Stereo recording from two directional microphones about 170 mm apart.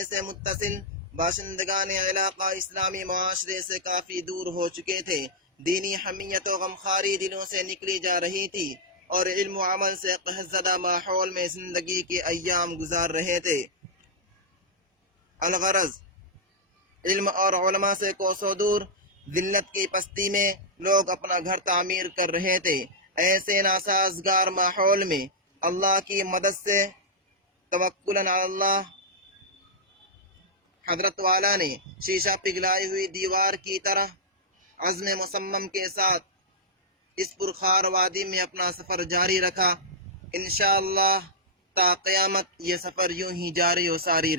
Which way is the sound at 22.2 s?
55° right (ahead or behind).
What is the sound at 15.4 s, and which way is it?
A man's voice, 50° right (ahead or behind).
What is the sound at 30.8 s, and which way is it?
A man's voice, 60° right (ahead or behind).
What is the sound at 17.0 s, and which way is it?
A man's voice, 55° right (ahead or behind).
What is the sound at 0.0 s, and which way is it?
A man's voice, 50° right (ahead or behind).